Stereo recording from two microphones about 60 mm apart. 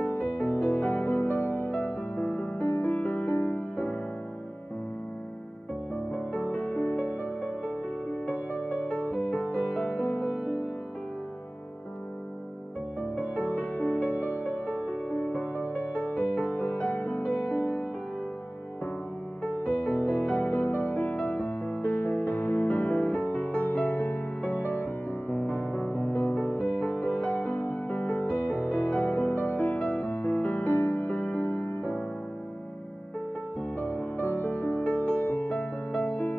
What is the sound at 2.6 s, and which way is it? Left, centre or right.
Music, left.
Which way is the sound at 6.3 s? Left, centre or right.
Left.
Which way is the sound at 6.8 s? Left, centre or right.
Left.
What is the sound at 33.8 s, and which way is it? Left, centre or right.
Music, left.